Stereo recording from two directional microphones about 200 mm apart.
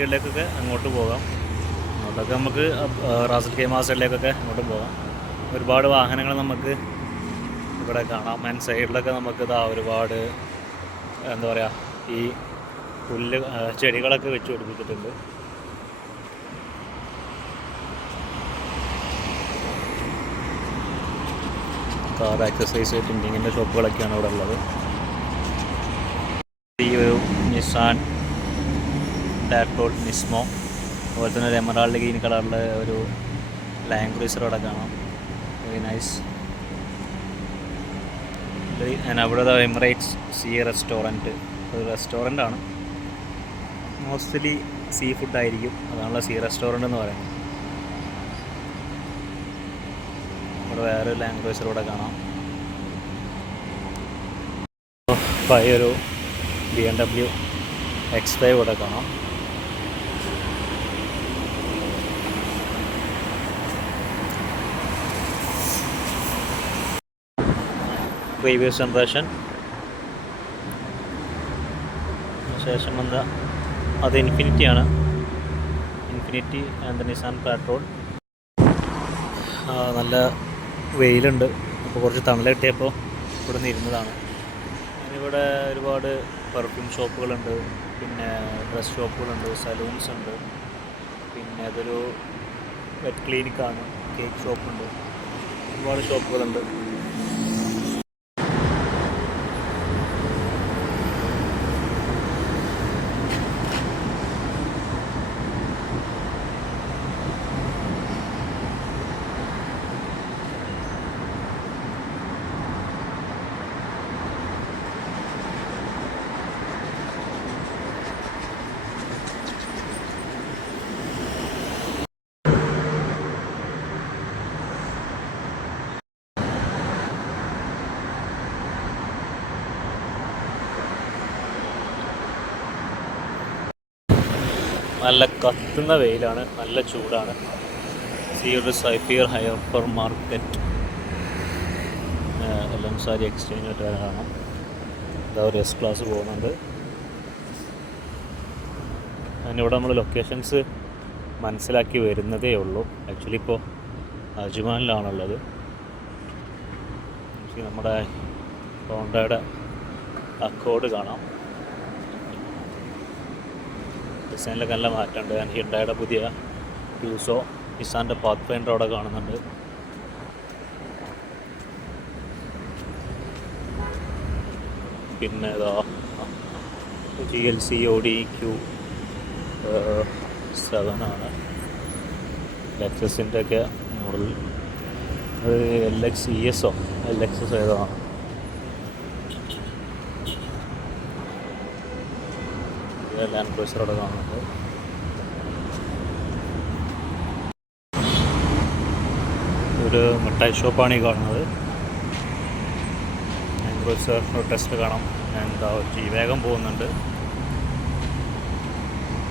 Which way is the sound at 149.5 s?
5° right (ahead or behind).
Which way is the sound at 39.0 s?
Centre (ahead or behind).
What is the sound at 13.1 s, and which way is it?
Speech, 5° left (ahead or behind).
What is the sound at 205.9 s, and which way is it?
Speech, 5° right (ahead or behind).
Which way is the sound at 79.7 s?
20° left (ahead or behind).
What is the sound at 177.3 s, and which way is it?
Speech, 15° left (ahead or behind).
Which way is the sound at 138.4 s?
5° left (ahead or behind).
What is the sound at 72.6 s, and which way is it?
Speech, 5° left (ahead or behind).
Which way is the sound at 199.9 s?
15° left (ahead or behind).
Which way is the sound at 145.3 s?
15° right (ahead or behind).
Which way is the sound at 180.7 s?
5° left (ahead or behind).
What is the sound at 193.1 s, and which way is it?
Speech, 25° left (ahead or behind).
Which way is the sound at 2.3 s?
5° left (ahead or behind).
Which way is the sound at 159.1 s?
5° left (ahead or behind).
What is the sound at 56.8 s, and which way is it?
Speech, 10° left (ahead or behind).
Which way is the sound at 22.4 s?
55° left (ahead or behind).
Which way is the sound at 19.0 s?
45° left (ahead or behind).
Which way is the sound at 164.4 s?
5° left (ahead or behind).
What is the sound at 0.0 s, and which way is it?
Speech, 5° right (ahead or behind).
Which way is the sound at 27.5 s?
5° right (ahead or behind).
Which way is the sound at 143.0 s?
5° left (ahead or behind).